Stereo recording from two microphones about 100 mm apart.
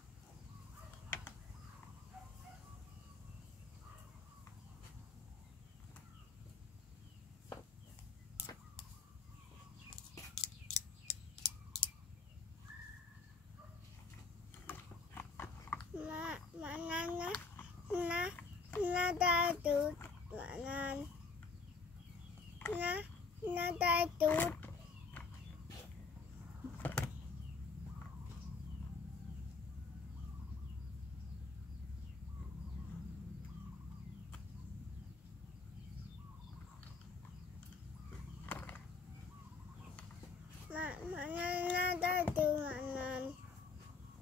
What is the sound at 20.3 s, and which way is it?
Dog, 15° right (ahead or behind).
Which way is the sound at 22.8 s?
15° right (ahead or behind).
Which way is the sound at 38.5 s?
20° left (ahead or behind).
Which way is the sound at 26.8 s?
15° left (ahead or behind).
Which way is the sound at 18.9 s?
10° right (ahead or behind).